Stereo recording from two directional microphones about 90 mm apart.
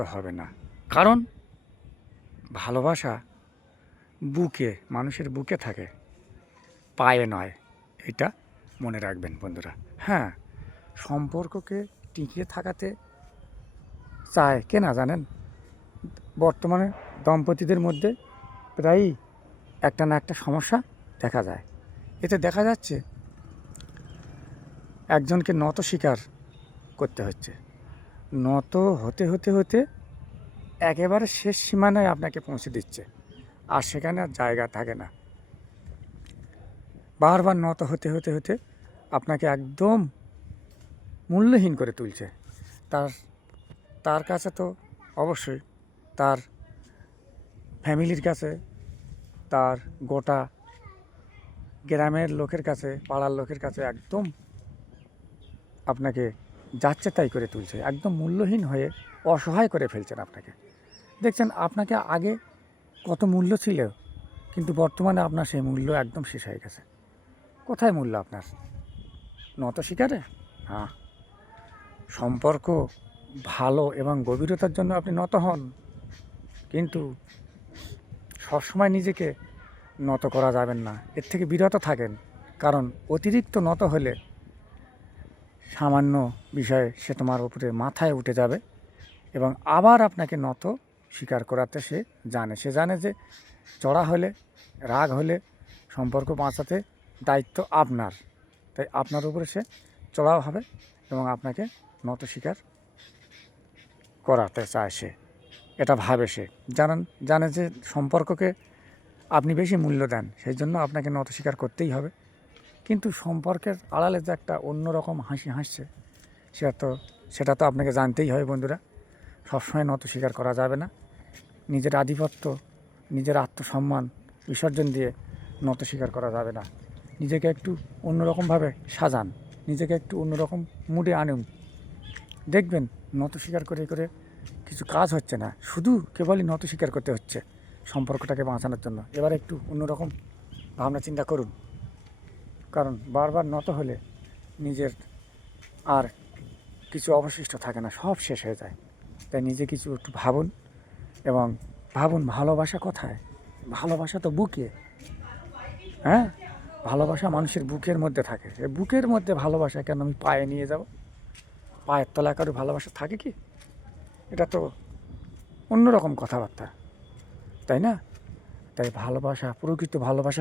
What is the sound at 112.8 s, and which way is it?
A man's voice, 15° right (ahead or behind).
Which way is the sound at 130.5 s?
40° right (ahead or behind).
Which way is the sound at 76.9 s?
15° right (ahead or behind).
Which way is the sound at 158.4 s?
35° right (ahead or behind).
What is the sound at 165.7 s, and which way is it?
Speech, 30° right (ahead or behind).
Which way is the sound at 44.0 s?
Centre (ahead or behind).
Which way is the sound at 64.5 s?
20° right (ahead or behind).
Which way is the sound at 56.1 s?
10° right (ahead or behind).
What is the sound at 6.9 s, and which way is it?
Speech, 15° right (ahead or behind).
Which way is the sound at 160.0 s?
30° right (ahead or behind).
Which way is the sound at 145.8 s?
35° right (ahead or behind).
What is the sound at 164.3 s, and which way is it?
Speech, 10° left (ahead or behind).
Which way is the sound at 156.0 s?
15° right (ahead or behind).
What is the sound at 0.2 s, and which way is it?
Speech, 5° right (ahead or behind).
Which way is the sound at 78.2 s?
15° right (ahead or behind).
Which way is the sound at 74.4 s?
20° right (ahead or behind).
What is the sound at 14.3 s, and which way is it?
Speech, 20° left (ahead or behind).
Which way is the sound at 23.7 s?
15° left (ahead or behind).